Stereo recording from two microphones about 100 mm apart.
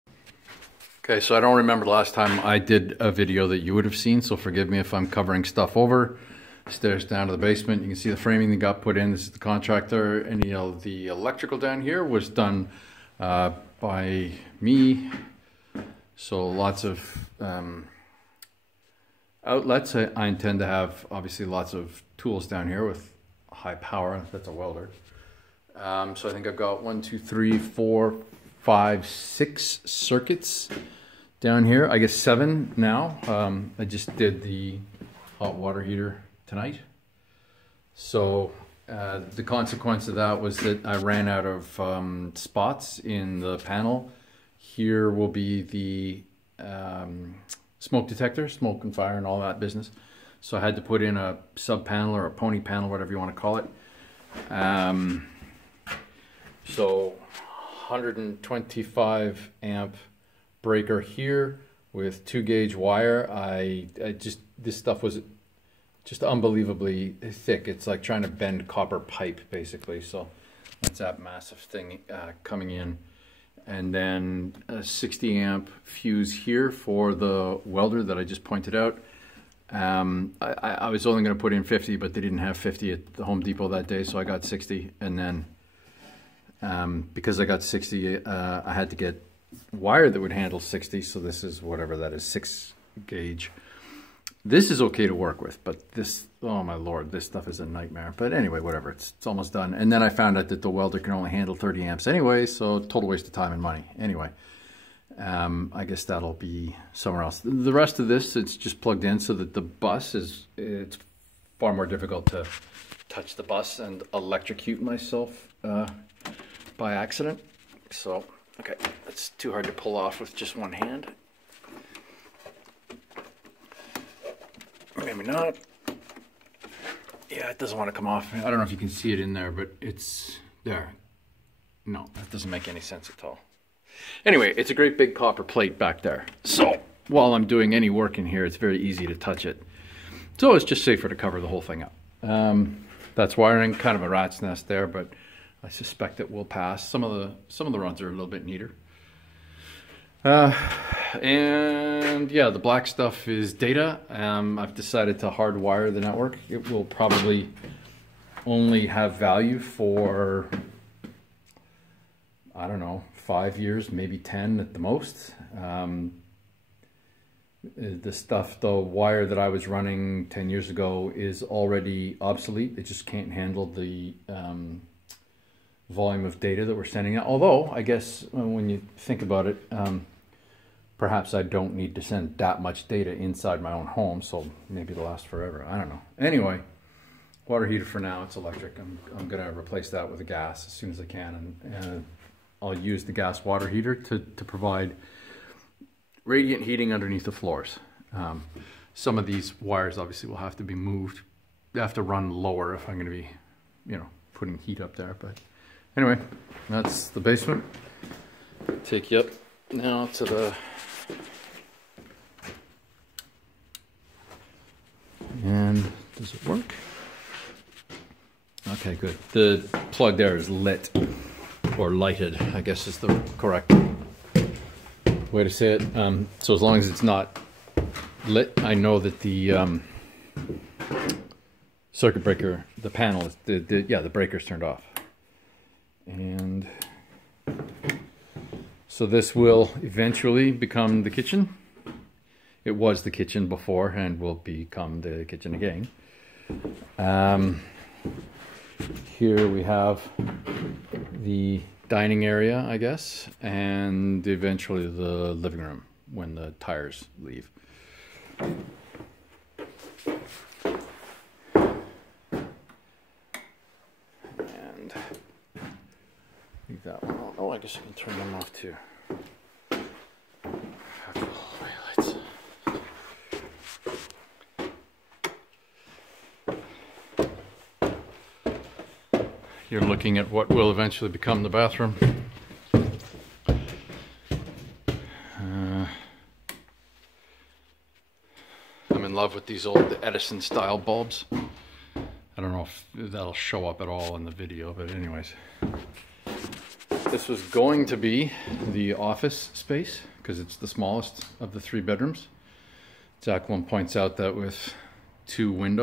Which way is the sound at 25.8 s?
10° left (ahead or behind).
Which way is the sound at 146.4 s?
Centre (ahead or behind).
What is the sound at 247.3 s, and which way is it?
Speech, centre (ahead or behind).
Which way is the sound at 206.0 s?
15° left (ahead or behind).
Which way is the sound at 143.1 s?
15° left (ahead or behind).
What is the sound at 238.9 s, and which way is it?
Speech, 25° left (ahead or behind).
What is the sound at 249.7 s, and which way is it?
Speech, 35° right (ahead or behind).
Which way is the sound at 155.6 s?
20° left (ahead or behind).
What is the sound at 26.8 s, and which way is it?
Speech, 40° left (ahead or behind).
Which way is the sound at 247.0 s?
20° left (ahead or behind).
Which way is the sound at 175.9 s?
45° left (ahead or behind).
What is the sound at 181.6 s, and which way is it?
Speech, 20° left (ahead or behind).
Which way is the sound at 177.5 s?
Centre (ahead or behind).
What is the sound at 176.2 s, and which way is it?
Speech, 25° left (ahead or behind).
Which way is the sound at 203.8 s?
15° left (ahead or behind).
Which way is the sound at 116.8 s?
Centre (ahead or behind).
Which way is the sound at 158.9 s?
25° left (ahead or behind).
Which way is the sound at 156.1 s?
45° left (ahead or behind).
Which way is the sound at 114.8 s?
20° left (ahead or behind).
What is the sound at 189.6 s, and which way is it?
Speech, 25° left (ahead or behind).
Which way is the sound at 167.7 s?
25° left (ahead or behind).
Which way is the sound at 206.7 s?
30° left (ahead or behind).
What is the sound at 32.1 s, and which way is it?
Speech, 20° left (ahead or behind).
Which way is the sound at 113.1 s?
10° right (ahead or behind).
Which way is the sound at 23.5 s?
5° left (ahead or behind).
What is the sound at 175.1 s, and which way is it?
Tick-tock, 45° left (ahead or behind).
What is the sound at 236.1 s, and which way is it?
Computer keyboard, 30° left (ahead or behind).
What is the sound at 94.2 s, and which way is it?
Speech, 15° left (ahead or behind).